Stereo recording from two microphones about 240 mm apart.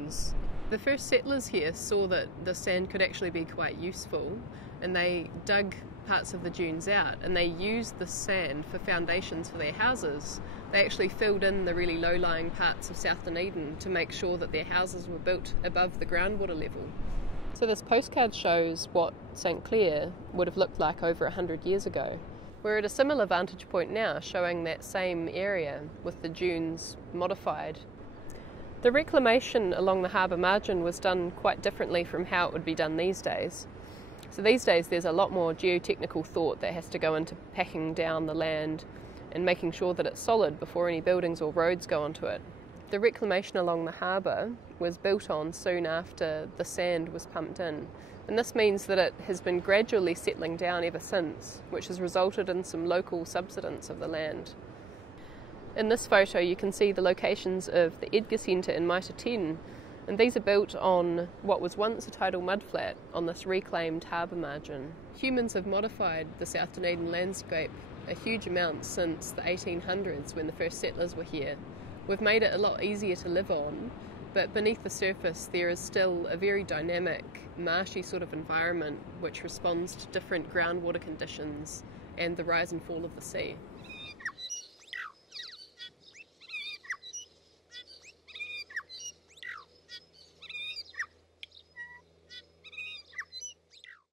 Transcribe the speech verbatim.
The first settlers here saw that the sand could actually be quite useful, and they dug parts of the dunes out and they used the sand for foundations for their houses. They actually filled in the really low-lying parts of South Dunedin to make sure that their houses were built above the groundwater level. So this postcard shows what St Clair would have looked like over a hundred years ago. We're at a similar vantage point now, showing that same area with the dunes modified. The reclamation along the harbour margin was done quite differently from how it would be done these days. So these days there's a lot more geotechnical thought that has to go into packing down the land and making sure that it's solid before any buildings or roads go onto it. The reclamation along the harbour was built on soon after the sand was pumped in, and this means that it has been gradually settling down ever since, which has resulted in some local subsidence of the land. In this photo you can see the locations of the Edgar Centre in Mitre ten, and these are built on what was once a tidal mudflat on this reclaimed harbour margin. Humans have modified the South Dunedin landscape a huge amount since the eighteen hundreds when the first settlers were here. We've made it a lot easier to live on, but beneath the surface there is still a very dynamic, marshy sort of environment which responds to different groundwater conditions and the rise and fall of the sea.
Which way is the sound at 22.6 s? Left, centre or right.
Centre.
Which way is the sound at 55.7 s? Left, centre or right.
Centre.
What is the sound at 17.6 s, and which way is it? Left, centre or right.
Speech, right.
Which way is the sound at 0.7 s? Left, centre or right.
Right.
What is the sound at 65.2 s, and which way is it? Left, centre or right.
Speech, right.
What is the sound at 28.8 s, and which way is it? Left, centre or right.
Speech, centre.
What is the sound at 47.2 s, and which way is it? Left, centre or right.
Speech, centre.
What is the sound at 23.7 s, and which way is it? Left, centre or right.
Speech, centre.